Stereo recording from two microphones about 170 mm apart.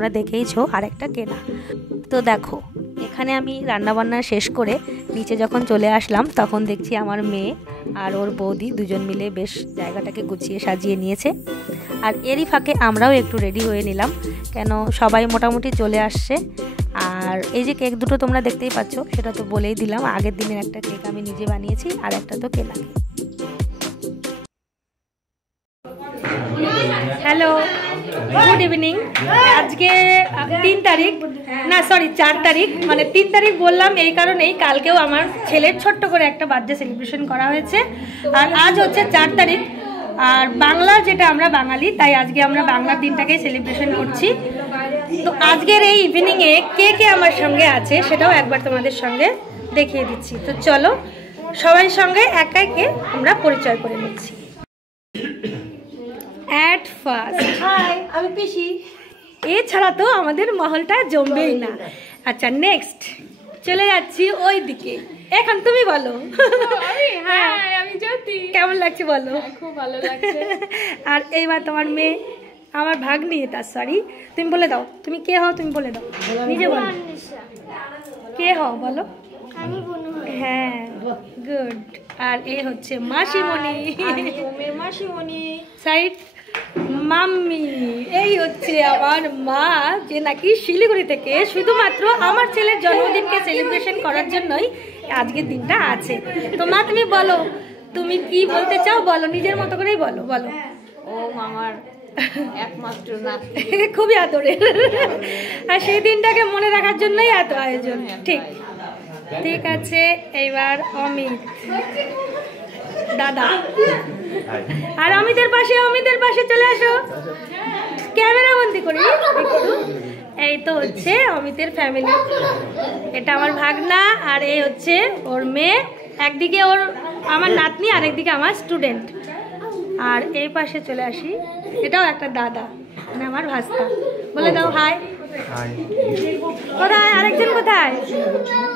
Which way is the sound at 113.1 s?
5° left (ahead or behind).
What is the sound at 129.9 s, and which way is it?
A woman's voice, 5° left (ahead or behind).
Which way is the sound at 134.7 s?
Centre (ahead or behind).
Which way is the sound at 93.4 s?
Centre (ahead or behind).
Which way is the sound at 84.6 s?
15° left (ahead or behind).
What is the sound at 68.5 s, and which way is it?
A woman's voice, 10° left (ahead or behind).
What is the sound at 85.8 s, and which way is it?
A woman's voice, centre (ahead or behind).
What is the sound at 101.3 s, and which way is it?
A woman's voice, 15° left (ahead or behind).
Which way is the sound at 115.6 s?
5° left (ahead or behind).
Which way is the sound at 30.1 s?
Centre (ahead or behind).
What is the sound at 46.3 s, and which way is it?
A woman's voice, centre (ahead or behind).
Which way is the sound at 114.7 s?
5° left (ahead or behind).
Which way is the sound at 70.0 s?
10° left (ahead or behind).